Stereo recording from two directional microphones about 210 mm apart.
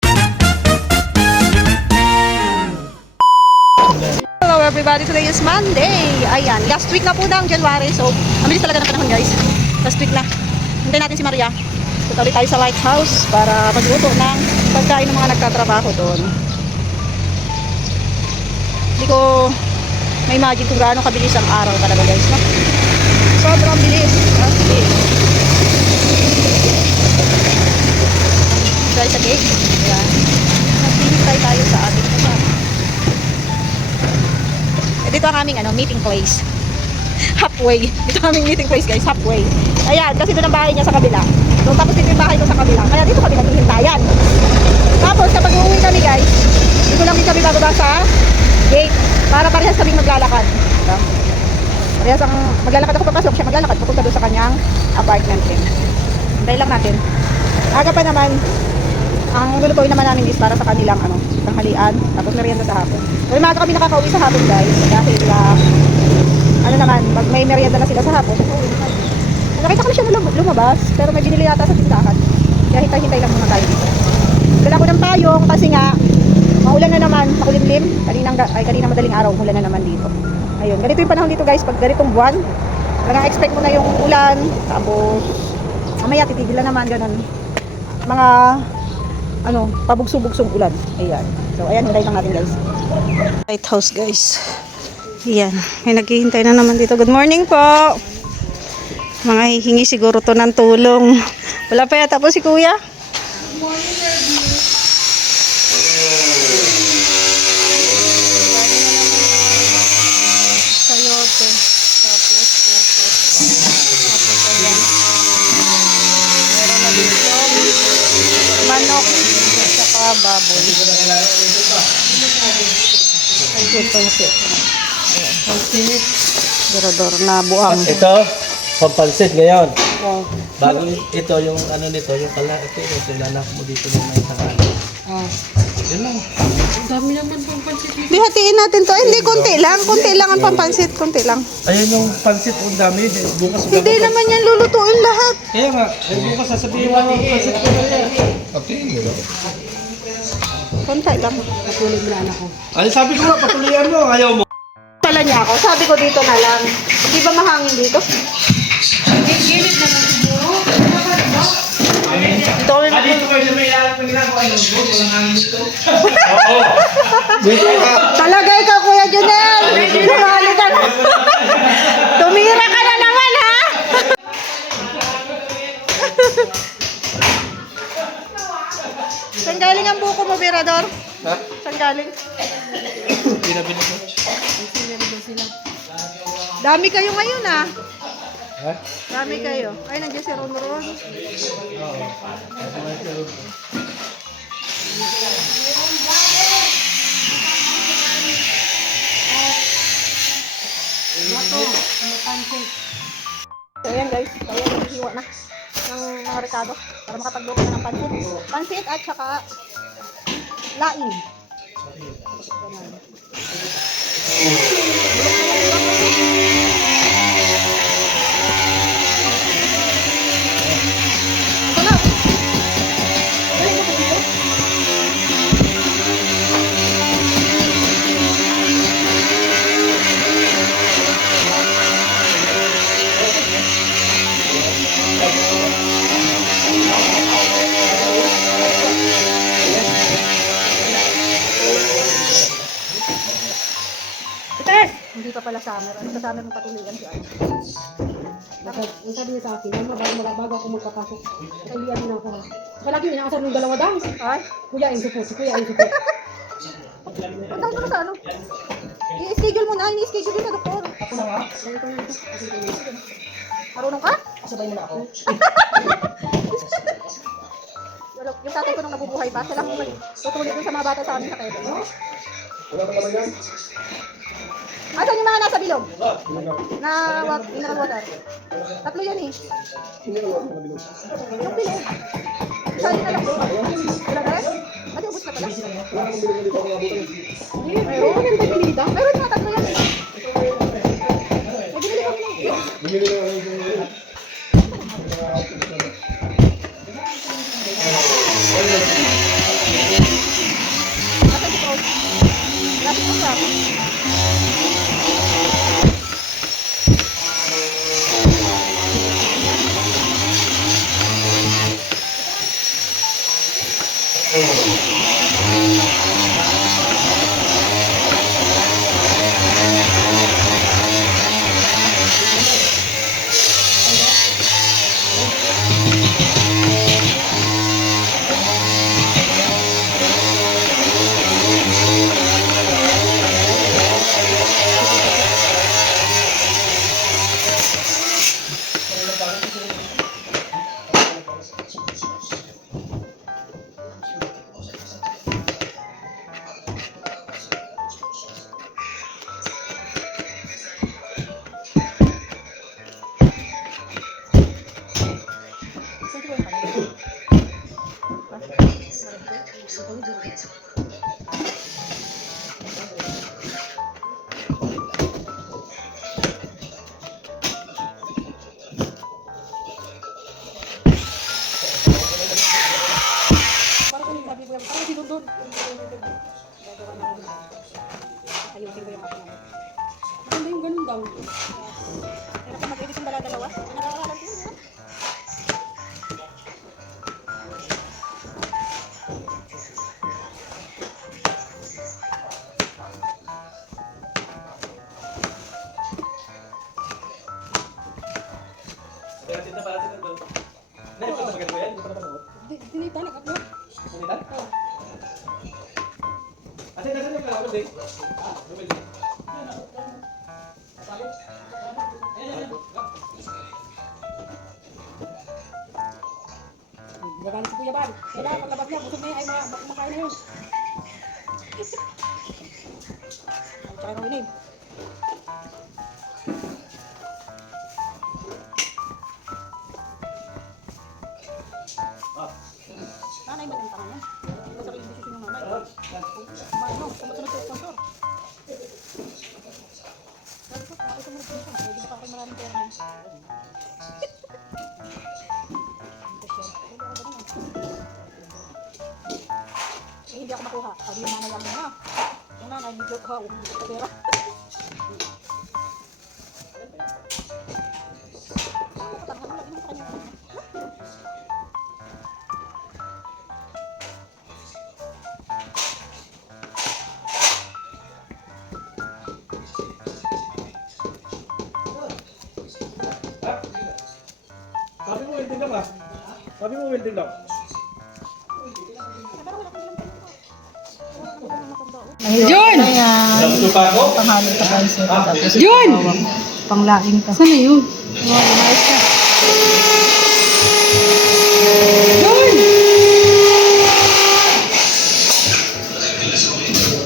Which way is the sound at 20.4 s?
Centre (ahead or behind).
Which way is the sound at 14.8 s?
Centre (ahead or behind).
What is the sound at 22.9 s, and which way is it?
Vehicle, 55° right (ahead or behind).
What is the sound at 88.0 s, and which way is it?
Speech, 10° right (ahead or behind).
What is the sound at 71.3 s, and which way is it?
Vehicle, 10° right (ahead or behind).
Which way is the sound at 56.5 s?
10° right (ahead or behind).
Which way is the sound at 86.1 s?
10° right (ahead or behind).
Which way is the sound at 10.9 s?
Centre (ahead or behind).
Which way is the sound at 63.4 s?
10° right (ahead or behind).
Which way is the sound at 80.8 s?
10° right (ahead or behind).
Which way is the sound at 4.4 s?
Centre (ahead or behind).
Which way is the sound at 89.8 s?
10° right (ahead or behind).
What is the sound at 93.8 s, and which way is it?
Speech, 20° right (ahead or behind).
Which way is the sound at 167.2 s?
10° left (ahead or behind).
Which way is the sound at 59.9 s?
10° right (ahead or behind).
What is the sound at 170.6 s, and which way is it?
Chuckle, 5° left (ahead or behind).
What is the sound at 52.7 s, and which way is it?
Speech, 5° right (ahead or behind).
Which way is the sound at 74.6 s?
10° right (ahead or behind).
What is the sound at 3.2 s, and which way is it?
Beep, centre (ahead or behind).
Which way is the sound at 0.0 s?
Centre (ahead or behind).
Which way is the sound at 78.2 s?
5° right (ahead or behind).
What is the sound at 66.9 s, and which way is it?
Speech, 10° right (ahead or behind).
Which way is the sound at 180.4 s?
Centre (ahead or behind).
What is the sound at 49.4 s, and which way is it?
Speech, 5° right (ahead or behind).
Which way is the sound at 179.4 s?
5° left (ahead or behind).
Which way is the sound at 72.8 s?
10° right (ahead or behind).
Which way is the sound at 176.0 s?
5° right (ahead or behind).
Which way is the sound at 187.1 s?
Centre (ahead or behind).